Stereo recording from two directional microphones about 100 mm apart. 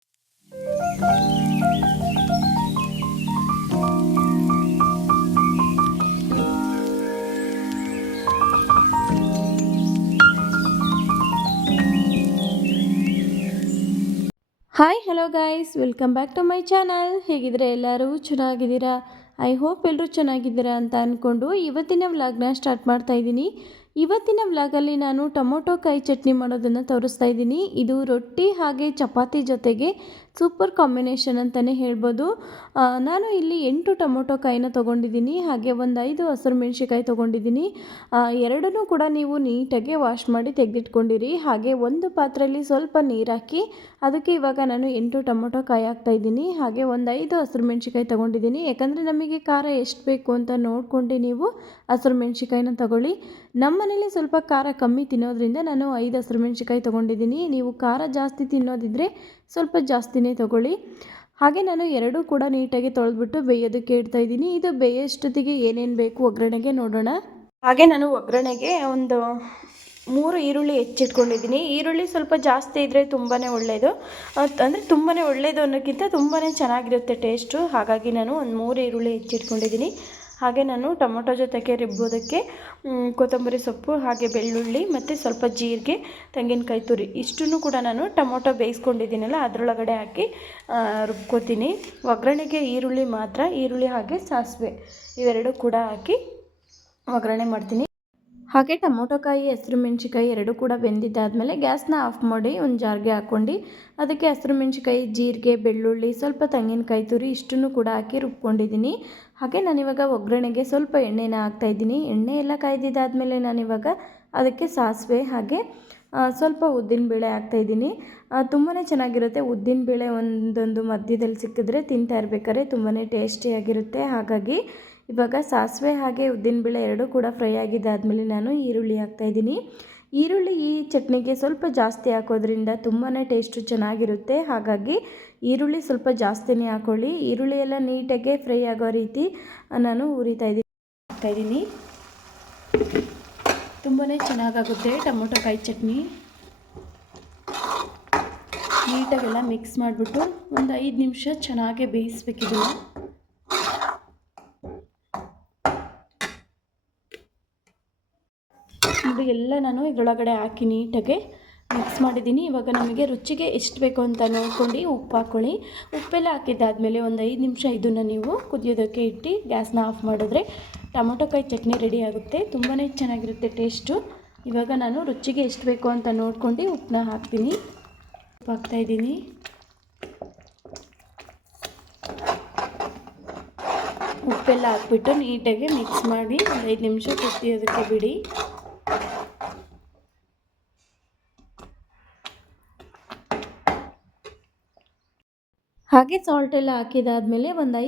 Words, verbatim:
Hi hello guys, welcome back to my channel. ಹೇಗಿದ್ರೆ ಎಲ್ಲರೂ ಚೆನ್ನಾಗಿದ್ದೀರಾ? I hope ಎಲ್ಲರೂ ಚೆನ್ನಾಗಿದ್ದೀರಾ ಅಂತ ಅಂದ್ಕೊಂಡು ಇವತ್ತಿನ ವ್ಲಾಗ್ನ ಸ್ಟಾರ್ಟ್ ಮಾಡ್ತಾ ಇದ್ದೀನಿ. ಇವತ್ತಿನ ವ್ಲಾಗಲ್ಲಿ ನಾನು ಟೊಮೊಟೊ ಕಾಯಿ ಚಟ್ನಿ ಮಾಡೋದನ್ನು ತೋರಿಸ್ತಾ ಇದ್ದೀನಿ. ಇದು ರೊಟ್ಟಿ ಹಾಗೆ ಚಪಾತಿ ಜೊತೆಗೆ ಸೂಪರ್ ಕಾಂಬಿನೇಷನ್ ಅಂತಲೇ ಹೇಳ್ಬೋದು. ನಾನು ಇಲ್ಲಿ ಎಂಟು ಟೊಮೊಟೊ ಕಾಯಿನ ತೊಗೊಂಡಿದ್ದೀನಿ, ಹಾಗೆ ಒಂದು ಐದು ಹಸಿರು ಮೆಣಸಿಕಾಯಿ ತೊಗೊಂಡಿದ್ದೀನಿ. ಎರಡನ್ನೂ ಕೂಡ ನೀವು ನೀಟಾಗಿ ವಾಶ್ ಮಾಡಿ ತೆಗೆದಿಟ್ಕೊಂಡಿರಿ. ಹಾಗೆ ಒಂದು ಪಾತ್ರೆಯಲ್ಲಿ ಸ್ವಲ್ಪ ನೀರು ಹಾಕಿ ಅದಕ್ಕೆ ಇವಾಗ ನಾನು ಎಂಟು ಟೊಮೊಟೊ ಕಾಯಿ ಹಾಕ್ತಾಯಿದ್ದೀನಿ. ಹಾಗೆ ಒಂದು ಐದು ಹಸಿರು ಮೆಣಸಿಕಾಯಿ ತೊಗೊಂಡಿದ್ದೀನಿ. ಯಾಕಂದರೆ ನಮಗೆ ಖಾರ ಎಷ್ಟು ಬೇಕು ಅಂತ ನೋಡಿಕೊಂಡು ನೀವು ಹಸಿರು ಮೆಣಸಿಕಾಯಿನ ತೊಗೊಳ್ಳಿ. ನಮ್ಮ ಮನೇಲಿ ಸ್ವಲ್ಪ ಖಾರ ಕಮ್ಮಿ ತಿನ್ನೋದ್ರಿಂದ ನಾನು ಐದು ಹಸಿರು ಮೆಣಸಿಕಾಯಿ ತೊಗೊಂಡಿದ್ದೀನಿ. ನೀವು ಖಾರ ಜಾಸ್ತಿ ತಿನ್ನೋದಿದ್ದರೆ ಸ್ವಲ್ಪ ಜಾಸ್ತಿನೇ ತೊಗೊಳ್ಳಿ. ಹಾಗೆ ನಾನು ಎರಡೂ ಕೂಡ ನೀಟಾಗಿ ತೊಳೆದ್ಬಿಟ್ಟು ಬೇಯೋದಕ್ಕೆ ಇಡ್ತಾಯಿದ್ದೀನಿ. ಇದು ಬೇಯೋಷ್ಟೊತ್ತಿಗೆ ಏನೇನು ಬೇಕು ಒಗ್ಗರಣೆಗೆ ನೋಡೋಣ. ಹಾಗೆ ನಾನು ಒಗ್ಗರಣೆಗೆ ಒಂದು ಮೂರು ಈರುಳ್ಳಿ ಹೆಚ್ಚಿಟ್ಕೊಂಡಿದ್ದೀನಿ. ಈರುಳ್ಳಿ ಸ್ವಲ್ಪ ಜಾಸ್ತಿ ಇದ್ದರೆ ತುಂಬಾ ಒಳ್ಳೆಯದು, ಅಂದರೆ ತುಂಬಾ ಒಳ್ಳೆಯದು ಅನ್ನೋಕ್ಕಿಂತ ತುಂಬಾ ಚೆನ್ನಾಗಿರುತ್ತೆ ಟೇಸ್ಟು. ಹಾಗಾಗಿ ನಾನು ಒಂದು ಮೂರು ಈರುಳ್ಳಿ ಹೆಚ್ಚಿಟ್ಕೊಂಡಿದ್ದೀನಿ. ಹಾಗೆ ನಾನು ಟೊಮೊಟೊ ಜೊತೆಗೆ ರುಬ್ಬೋದಕ್ಕೆ ಕೊತ್ತಂಬರಿ ಸೊಪ್ಪು ಹಾಗೆ ಬೆಳ್ಳುಳ್ಳಿ ಮತ್ತು ಸ್ವಲ್ಪ ಜೀರಿಗೆ, ತೆಂಗಿನಕಾಯಿ ತುರಿ ಇಷ್ಟನ್ನು ಕೂಡ ನಾನು ಟೊಮೊಟೊ ಬೇಯಿಸ್ಕೊಂಡಿದ್ದೀನಲ್ಲ ಅದರೊಳಗಡೆ ಹಾಕಿ ರುಬ್ಕೋತೀನಿ. ಒಗ್ಗರಣೆಗೆ ಈರುಳ್ಳಿ ಮಾತ್ರ, ಈರುಳ್ಳಿ ಹಾಗೆ ಸಾಸಿವೆ ಇವೆರಡು ಕೂಡ ಹಾಕಿ ಒಗ್ಗರಣೆ ಮಾಡ್ತೀನಿ. ಹಾಗೆ ಟೊಮೊಟೊ ಕಾಯಿ ಹಸಿರು ಮೆಣಸಿಕಾಯಿ ಎರಡೂ ಕೂಡ ಬೆಂದಿದ್ದಾದಮೇಲೆ ಗ್ಯಾಸ್ನ ಆಫ್ ಮಾಡಿ ಒಂದು ಜಾರ್ಗೆ ಹಾಕ್ಕೊಂಡು ಅದಕ್ಕೆ ಹಸಿರು ಮೆಣಸಿಕಾಯಿ, ಜೀರಿಗೆ, ಬೆಳ್ಳುಳ್ಳಿ, ಸ್ವಲ್ಪ ತೆಂಗಿನಕಾಯಿ ತುರಿ ಇಷ್ಟನ್ನು ಕೂಡ ಹಾಕಿ ರುಬ್ಕೊಂಡಿದ್ದೀನಿ. ಹಾಗೆ ನಾನಿವಾಗ ಒಗ್ಗರಣೆಗೆ ಸ್ವಲ್ಪ ಎಣ್ಣೆನ ಹಾಕ್ತಾಯಿದ್ದೀನಿ. ಎಣ್ಣೆ ಎಲ್ಲ ಕಾಯ್ದಿದ್ದಾದಮೇಲೆ ನಾನಿವಾಗ ಅದಕ್ಕೆ ಸಾಸಿವೆ ಹಾಗೆ ಸ್ವಲ್ಪ ಉದ್ದಿನಬೇಳೆ ಹಾಕ್ತಾಯಿದ್ದೀನಿ. ತುಂಬಾ ಚೆನ್ನಾಗಿರುತ್ತೆ. ಉದ್ದಿನಬೇಳೆ ಒಂದೊಂದು ಮಧ್ಯದಲ್ಲಿ ಸಿಕ್ಕಿದ್ರೆ ತಿಂತಾ ಇರ್ಬೇಕಾದ್ರೆ ತುಂಬಾ ಟೇಸ್ಟಿಯಾಗಿರುತ್ತೆ. ಹಾಗಾಗಿ ಇವಾಗ ಸಾಸಿವೆ ಹಾಗೆ ಉದ್ದಿನಬೇಳೆ ಎರಡೂ ಕೂಡ ಫ್ರೈ ಆಗಿದ್ದಾದಮೇಲೆ ನಾನು ಈರುಳ್ಳಿ ಹಾಕ್ತಾಯಿದ್ದೀನಿ. ಈರುಳ್ಳಿ ಈ ಚಟ್ನಿಗೆ ಸ್ವಲ್ಪ ಜಾಸ್ತಿ ಹಾಕೋದ್ರಿಂದ ತುಂಬಾ ಟೇಸ್ಟು ಚೆನ್ನಾಗಿರುತ್ತೆ. ಹಾಗಾಗಿ ಈರುಳ್ಳಿ ಸ್ವಲ್ಪ ಜಾಸ್ತಿನೇ ಹಾಕ್ಕೊಳ್ಳಿ. ಈರುಳ್ಳಿ ಎಲ್ಲ ನೀಟಾಗೆ ಫ್ರೈ ಆಗೋ ರೀತಿ ನಾನು ಹುರಿತಾ ಇದ್ದೀನಿ ಹಾಕ್ತಾಯಿದ್ದೀನಿ. ತುಂಬಾ ಚೆನ್ನಾಗಾಗುತ್ತೆ ಟೊಮೊಟೊ ಕಾಯಿ ಚಟ್ನಿ. ನೀಟಾಗೆಲ್ಲ ಮಿಕ್ಸ್ ಮಾಡಿಬಿಟ್ಟು ಒಂದು ಐದು ನಿಮಿಷ ಚೆನ್ನಾಗೇ ಬೇಯಿಸ್ಬೇಕಿದನ್ನು. ನೋಡಿ ಎಲ್ಲ ನಾನು ಇದರೊಳಗಡೆ ಹಾಕಿ ನೀಟಾಗೆ ಮಿಕ್ಸ್ ಮಾಡಿದ್ದೀನಿ. ಇವಾಗ ನಮಗೆ ರುಚಿಗೆ ಎಷ್ಟು ಬೇಕು ಅಂತ ನೋಡ್ಕೊಂಡು ಉಪ್ಪು ಹಾಕ್ಕೊಳ್ಳಿ. ಉಪ್ಪೆಲ್ಲ ಹಾಕಿದ್ದಾದಮೇಲೆ ಒಂದು ಐದು ನಿಮಿಷ ಇದನ್ನು ನೀವು ಕುದಿಯೋದಕ್ಕೆ ಇಟ್ಟು ಗ್ಯಾಸ್ನ ಆಫ್ ಮಾಡಿದ್ರೆ ಟೊಮೊಟೊ ಕಾಯಿ ಚಟ್ನಿ ರೆಡಿ ಆಗುತ್ತೆ. ತುಂಬಾ ಚೆನ್ನಾಗಿರುತ್ತೆ ಟೇಸ್ಟು. ಇವಾಗ ನಾನು ರುಚಿಗೆ ಎಷ್ಟು ಬೇಕು ಅಂತ ನೋಡ್ಕೊಂಡು ಉಪ್ಪನ್ನ ಹಾಕ್ತೀನಿ. ಉಪ್ಪು ಹಾಕ್ತಾಯಿದ್ದೀನಿ. ಉಪ್ಪೆಲ್ಲ ಹಾಕ್ಬಿಟ್ಟು ನೀಟಾಗಿ ಮಿಕ್ಸ್ ಮಾಡಿ ಒಂದು ಐದು ನಿಮಿಷ ಕುದಿಯೋದಕ್ಕೆ ಬಿಡಿ. ಹಾಗೆ ಸಾಲ್ಟ್ ಎಲ್ಲ ಹಾಕಿದಾದಮೇಲೆ ಒಂದು ಐದು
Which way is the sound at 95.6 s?
20° right (ahead or behind).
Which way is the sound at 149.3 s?
90° left.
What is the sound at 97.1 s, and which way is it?
A woman's voice, 30° right (ahead or behind).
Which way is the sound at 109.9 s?
30° left (ahead or behind).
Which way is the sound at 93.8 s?
30° right (ahead or behind).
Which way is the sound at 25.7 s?
50° left (ahead or behind).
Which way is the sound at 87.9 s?
10° right (ahead or behind).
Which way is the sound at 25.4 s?
30° left (ahead or behind).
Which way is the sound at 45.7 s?
45° left (ahead or behind).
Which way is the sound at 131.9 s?
30° left (ahead or behind).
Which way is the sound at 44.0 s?
45° left (ahead or behind).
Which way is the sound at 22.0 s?
50° left (ahead or behind).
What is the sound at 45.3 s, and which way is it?
A woman's voice, 35° left (ahead or behind).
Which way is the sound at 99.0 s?
35° left (ahead or behind).